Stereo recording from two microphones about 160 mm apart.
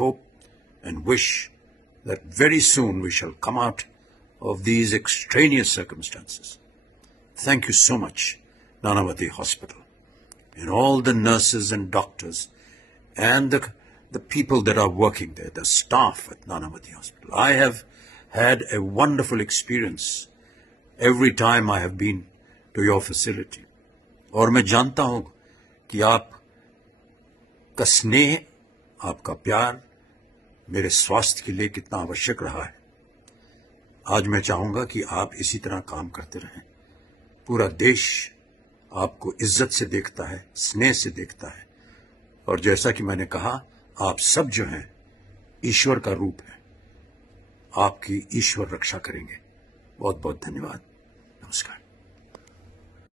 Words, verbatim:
hope and wish that very soon we shall come out of these extraneous circumstances. Thank you so much, Nanavati Hospital, and all the nurses and doctors and the, the people that are working there, the staff at Nanavati Hospital. I have had a wonderful experience every time I have been to your facility. और मैं जानता हूं कि आप का स्नेह, आपका प्यार मेरे स्वास्थ्य के लिए कितना आवश्यक रहा है। आज मैं चाहूंगा कि आप इसी तरह काम करते रहें। पूरा देश आपको इज्जत से देखता है, स्नेह से देखता है, और जैसा कि मैंने कहा, आप सब जो हैं ईश्वर का रूप है। आपकी ईश्वर रक्षा करेंगे। बहुत बहुत धन्यवाद। नमस्कार।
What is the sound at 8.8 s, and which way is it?
Speech, 20° left (ahead or behind).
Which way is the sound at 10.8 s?
20° left (ahead or behind).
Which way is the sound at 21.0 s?
20° left (ahead or behind).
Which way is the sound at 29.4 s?
20° left (ahead or behind).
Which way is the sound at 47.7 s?
20° left (ahead or behind).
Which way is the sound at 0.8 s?
15° left (ahead or behind).